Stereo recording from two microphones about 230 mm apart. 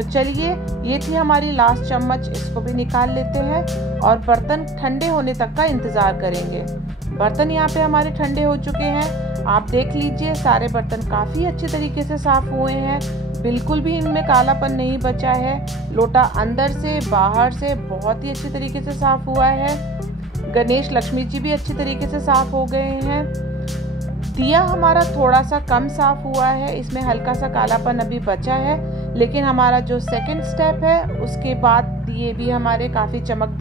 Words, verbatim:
चलिए ये थी हमारी लास्ट चम्मच, इसको भी निकाल लेते हैं और बर्तन ठंडे होने तक का इंतज़ार करेंगे। बर्तन यहाँ पे हमारे ठंडे हो चुके हैं, आप देख लीजिए सारे बर्तन काफ़ी अच्छे तरीके से साफ़ हुए हैं, बिल्कुल भी इनमें कालापन नहीं बचा है। लोटा अंदर से बाहर से बहुत ही अच्छे तरीके से साफ़ हुआ है। गणेश लक्ष्मी जी भी अच्छे तरीके से साफ़ हो गए हैं। दिया हमारा थोड़ा सा कम साफ़ हुआ है, इसमें हल्का सा कालापन अभी बचा है, लेकिन हमारा जो सेकंड स्टेप है उसके बाद दिए भी हमारे काफ़ी चमकदार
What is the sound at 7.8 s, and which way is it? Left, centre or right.
Speech, centre.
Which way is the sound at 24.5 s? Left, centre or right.
Centre.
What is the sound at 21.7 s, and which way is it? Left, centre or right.
Speech, centre.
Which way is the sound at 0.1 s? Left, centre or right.
Centre.